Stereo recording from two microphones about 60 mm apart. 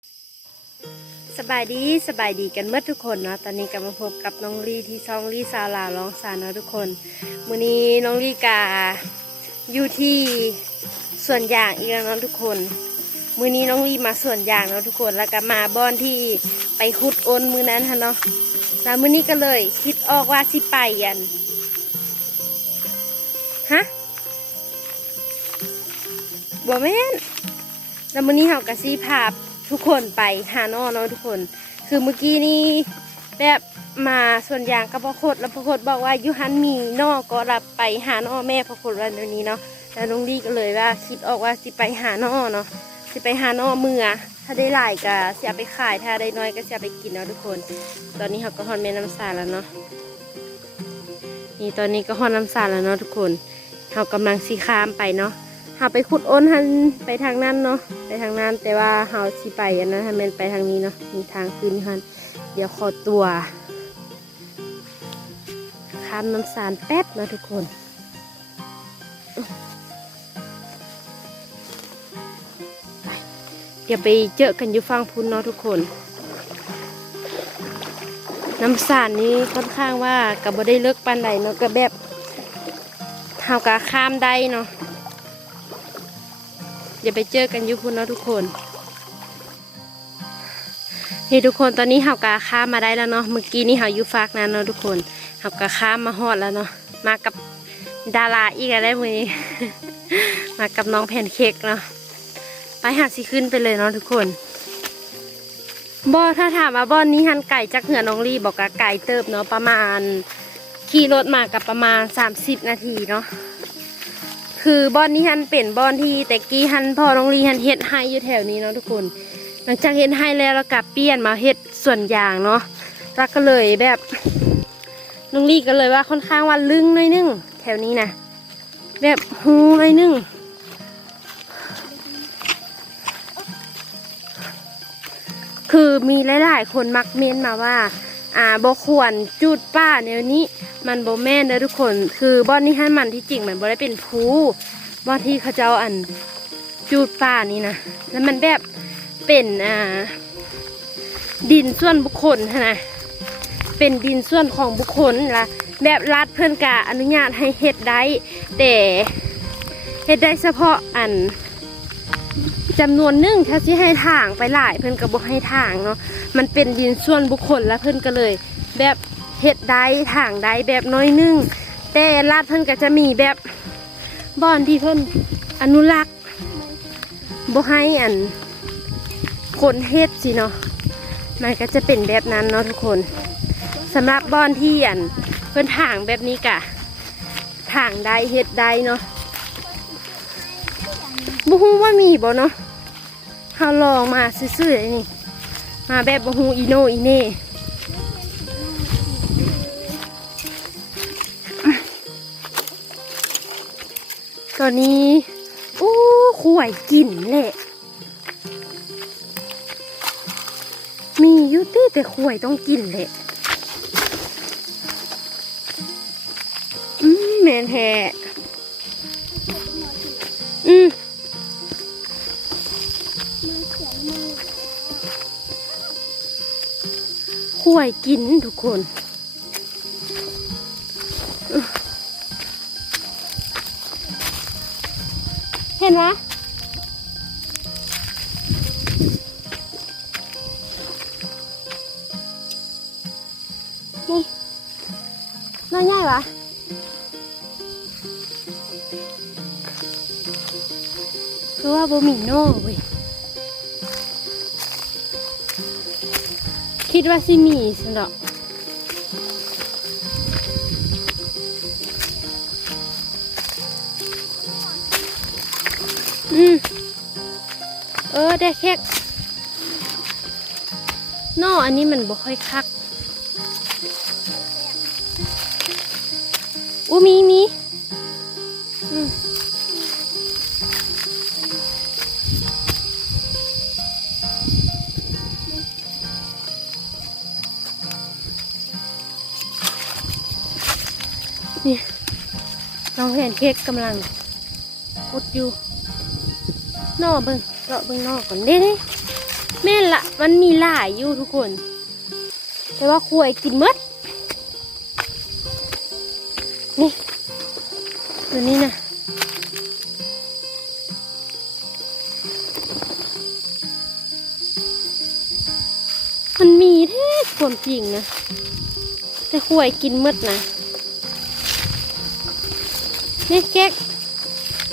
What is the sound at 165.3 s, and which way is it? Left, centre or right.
Speech, left.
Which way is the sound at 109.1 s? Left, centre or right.
Left.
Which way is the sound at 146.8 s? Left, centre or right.
Centre.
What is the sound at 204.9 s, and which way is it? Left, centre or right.
Speech, left.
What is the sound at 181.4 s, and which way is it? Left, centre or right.
Speech, left.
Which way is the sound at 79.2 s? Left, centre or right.
Centre.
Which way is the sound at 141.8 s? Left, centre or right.
Left.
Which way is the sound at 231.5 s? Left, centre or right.
Centre.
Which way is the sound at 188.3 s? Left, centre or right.
Left.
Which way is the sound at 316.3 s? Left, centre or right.
Centre.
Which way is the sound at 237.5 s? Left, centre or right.
Centre.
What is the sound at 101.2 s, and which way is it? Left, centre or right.
Speech, left.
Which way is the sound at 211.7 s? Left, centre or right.
Left.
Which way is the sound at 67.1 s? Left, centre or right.
Right.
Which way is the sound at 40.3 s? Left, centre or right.
Left.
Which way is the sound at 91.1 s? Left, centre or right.
Centre.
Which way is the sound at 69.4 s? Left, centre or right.
Right.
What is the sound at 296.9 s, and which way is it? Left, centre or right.
Speech, centre.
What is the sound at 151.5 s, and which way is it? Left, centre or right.
Speech, left.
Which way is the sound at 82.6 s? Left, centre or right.
Centre.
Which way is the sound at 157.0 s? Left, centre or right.
Left.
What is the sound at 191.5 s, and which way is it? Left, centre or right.
Speech, left.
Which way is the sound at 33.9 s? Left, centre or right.
Left.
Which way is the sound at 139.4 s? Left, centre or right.
Left.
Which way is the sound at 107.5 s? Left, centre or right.
Left.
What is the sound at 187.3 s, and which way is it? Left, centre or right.
Music, left.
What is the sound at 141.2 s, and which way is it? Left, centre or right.
Speech, centre.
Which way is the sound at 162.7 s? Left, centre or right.
Left.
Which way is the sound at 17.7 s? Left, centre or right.
Left.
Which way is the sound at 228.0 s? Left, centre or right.
Centre.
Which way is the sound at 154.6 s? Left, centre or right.
Left.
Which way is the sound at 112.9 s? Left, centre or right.
Left.